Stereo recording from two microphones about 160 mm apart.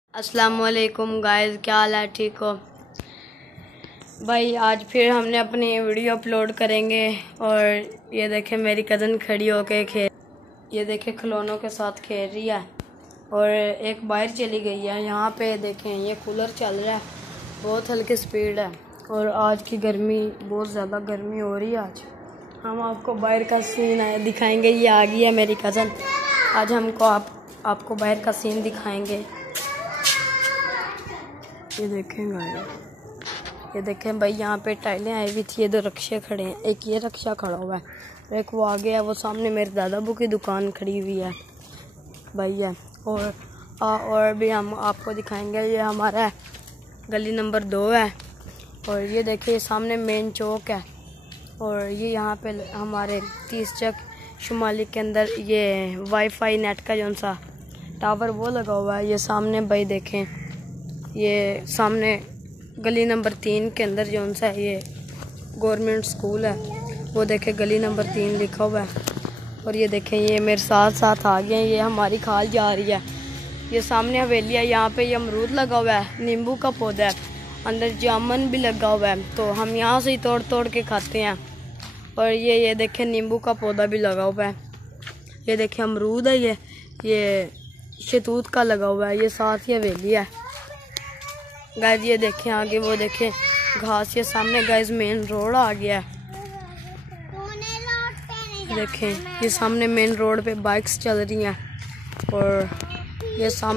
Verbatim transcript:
अस्सलामुअलैकुम गाइस, क्या हाल है? ठीक हो भाई? आज फिर हमने अपनी वीडियो अपलोड करेंगे और ये देखें मेरी कज़न खड़ी होके खेल, ये देखें खिलौनों के साथ खेल रही है और एक बाहर चली गई है। यहाँ पे देखें ये कूलर चल रहा है, बहुत हल्की स्पीड है और आज की गर्मी, बहुत ज़्यादा गर्मी हो रही है। आज हम आपको बाहर का सीन है दिखाएंगे। ये आ गई है मेरी कज़न, आज हमको आप आपको बाहर का सीन दिखाएंगे। ये देखें गाइस, ये देखें भाई, यहाँ पे टाइलें आई हुई थी, ये दो रक्शे खड़े हैं, एक ये रक्शा खड़ा हुआ है, एक वो आगे है, वो सामने मेरे दादाबू की दुकान खड़ी हुई है भाई है। और आ, और भी हम आपको दिखाएंगे। ये हमारा गली नंबर दो है और ये देखिए सामने मेन चौक है और ये यहाँ पे हमारे तीस चक शुमाली के अंदर ये वाईफाई नेट का जो सा टावर वो लगा हुआ है। ये सामने भाई देखें, ये सामने गली नंबर तीन के अंदर जो सा ये गवर्नमेंट स्कूल है, वो देखें गली नंबर तीन लिखा हुआ है। और ये देखें ये मेरे साथ साथ आ गए हैं, ये हमारी खाल जा रही है। ये सामने हवेली है, यहाँ पे ये अमरूद लगा हुआ है, नींबू का पौधा है, अंदर जामुन भी लगा हुआ है, तो हम यहाँ से ही तोड़ तोड़ के खाते हैं। और ये ये देखें नींबू का पौधा भी लगा हुआ है। ये देखें अमरूद है, ये ये शहतूत का लगा हुआ है, ये साथ ही हवेली है गाइस। ये देखें आगे, वो देखें घास, ये सामने गाइस मेन रोड आ गया है। देखें ये सामने मेन रोड पे बाइक्स चल रही हैं और ये सामने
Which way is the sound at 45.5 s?
15° right (ahead or behind).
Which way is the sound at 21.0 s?
15° right (ahead or behind).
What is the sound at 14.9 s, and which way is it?
A woman's voice, 30° right (ahead or behind).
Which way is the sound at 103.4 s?
10° left (ahead or behind).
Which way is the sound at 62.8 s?
5° right (ahead or behind).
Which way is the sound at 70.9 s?
20° right (ahead or behind).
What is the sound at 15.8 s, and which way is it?
A woman's voice, 40° left (ahead or behind).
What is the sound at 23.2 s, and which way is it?
A woman's voice, 50° right (ahead or behind).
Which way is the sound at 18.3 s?
5° right (ahead or behind).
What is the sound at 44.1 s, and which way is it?
Speech, 10° right (ahead or behind).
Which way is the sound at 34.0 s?
Centre (ahead or behind).